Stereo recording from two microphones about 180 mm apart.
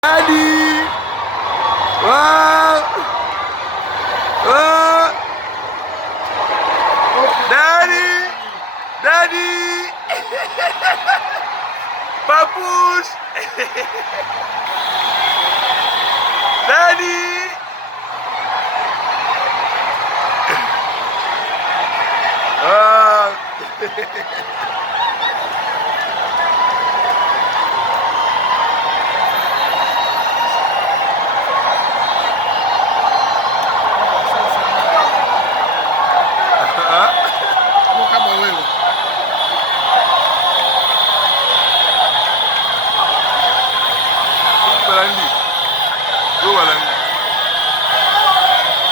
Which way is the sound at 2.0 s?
5° right (ahead or behind).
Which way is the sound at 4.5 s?
15° right (ahead or behind).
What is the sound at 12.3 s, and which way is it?
Speech, centre (ahead or behind).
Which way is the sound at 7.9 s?
10° right (ahead or behind).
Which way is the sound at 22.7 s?
15° right (ahead or behind).